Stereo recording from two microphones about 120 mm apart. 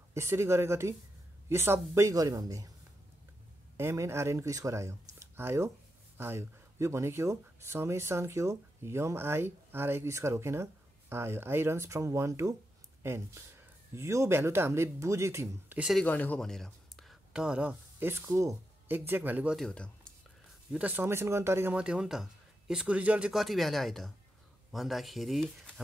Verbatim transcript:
यसरी गरे कति यो सबै गर्यौं हामीले mn rn को स्क्वायर आयो आयो आयो यो भने के हो समेसन के हो mi ri को स्क्वायर हो किन आयो i runs from one to n yo value त हामीले बुझेको थियौं यसरी गर्ने हो भनेर तर यसको एक्ज्याक्ट भ्यालु कति हो त यो त समेसन गर्ने तरिका मात्रै हो नि त यसको रिजल्ट चाहिँ कति भ्यालु आयो त भन्दाखेरि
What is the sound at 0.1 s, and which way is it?
Speech, 20° right (ahead or behind).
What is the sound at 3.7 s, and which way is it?
Speech, 25° right (ahead or behind).